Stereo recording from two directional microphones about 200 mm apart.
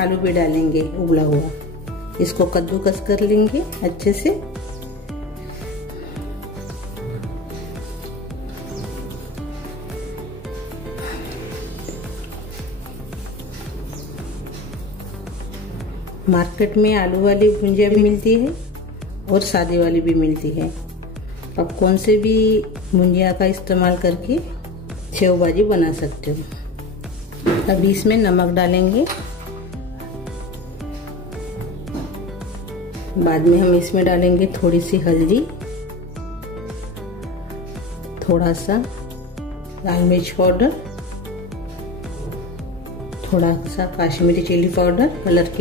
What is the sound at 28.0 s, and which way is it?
Speech, 55° left (ahead or behind).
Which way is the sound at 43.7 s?
50° left (ahead or behind).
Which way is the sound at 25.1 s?
40° left (ahead or behind).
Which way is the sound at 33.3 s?
40° left (ahead or behind).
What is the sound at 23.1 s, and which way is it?
A woman's voice, 50° left (ahead or behind).